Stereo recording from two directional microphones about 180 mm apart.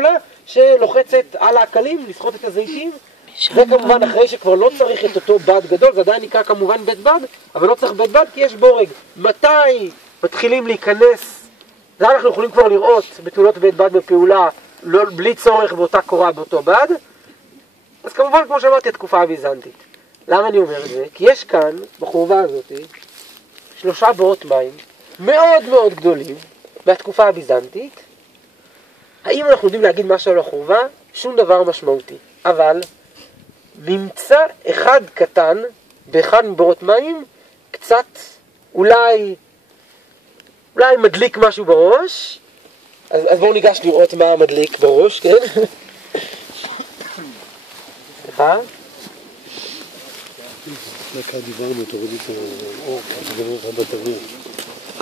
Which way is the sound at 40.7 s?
5° right (ahead or behind).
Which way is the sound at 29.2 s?
15° right (ahead or behind).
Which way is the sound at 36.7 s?
15° right (ahead or behind).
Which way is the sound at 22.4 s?
20° right (ahead or behind).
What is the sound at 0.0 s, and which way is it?
Speech, 40° left (ahead or behind).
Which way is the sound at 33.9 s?
15° right (ahead or behind).